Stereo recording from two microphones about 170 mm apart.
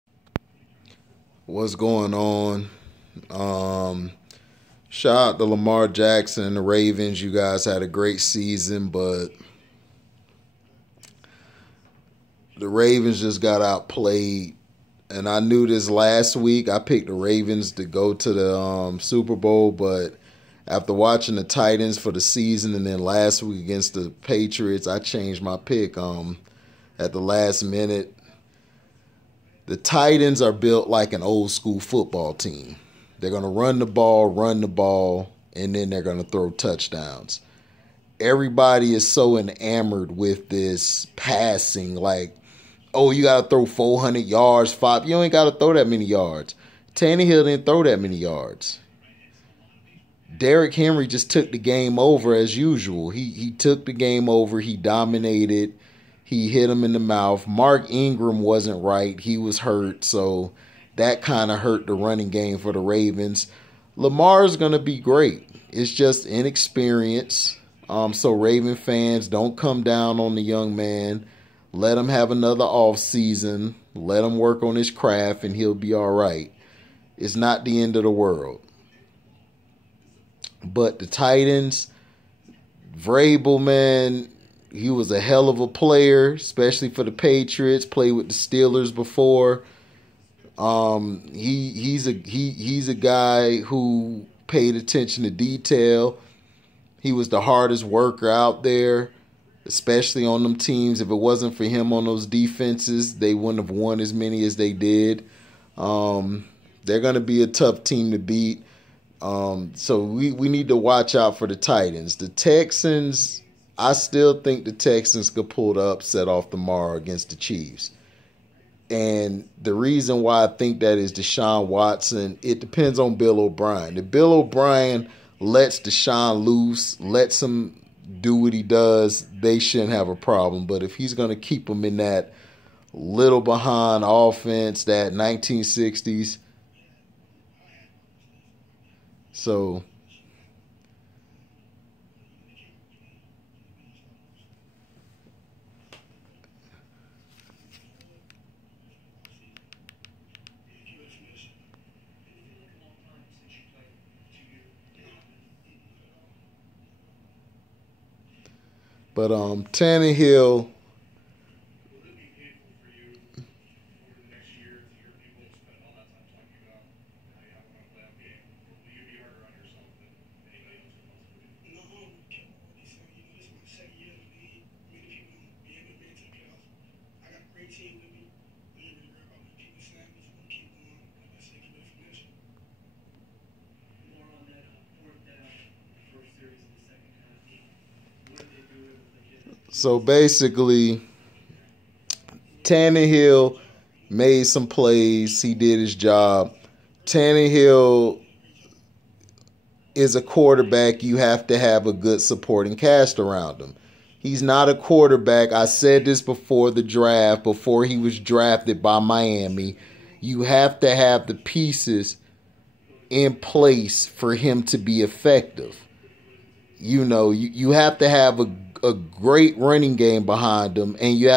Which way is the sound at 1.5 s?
Centre (ahead or behind).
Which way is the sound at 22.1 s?
5° right (ahead or behind).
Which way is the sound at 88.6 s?
5° right (ahead or behind).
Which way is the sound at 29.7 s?
Centre (ahead or behind).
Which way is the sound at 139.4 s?
5° right (ahead or behind).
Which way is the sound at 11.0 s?
Centre (ahead or behind).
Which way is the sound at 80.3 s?
5° right (ahead or behind).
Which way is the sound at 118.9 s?
5° right (ahead or behind).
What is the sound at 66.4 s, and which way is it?
A man's voice, 5° right (ahead or behind).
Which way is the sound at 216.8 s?
10° right (ahead or behind).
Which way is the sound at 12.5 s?
Centre (ahead or behind).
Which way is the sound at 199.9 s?
Centre (ahead or behind).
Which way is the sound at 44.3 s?
5° right (ahead or behind).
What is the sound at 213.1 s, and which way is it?
Speech, 10° right (ahead or behind).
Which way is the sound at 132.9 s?
Centre (ahead or behind).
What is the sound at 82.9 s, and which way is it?
A man's voice, 5° right (ahead or behind).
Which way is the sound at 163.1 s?
5° right (ahead or behind).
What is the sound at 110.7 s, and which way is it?
A man's voice, centre (ahead or behind).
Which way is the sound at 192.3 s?
5° right (ahead or behind).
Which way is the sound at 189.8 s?
Centre (ahead or behind).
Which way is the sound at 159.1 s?
5° right (ahead or behind).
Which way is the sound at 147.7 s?
75° left (ahead or behind).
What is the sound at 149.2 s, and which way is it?
Finger snapping, 65° left (ahead or behind).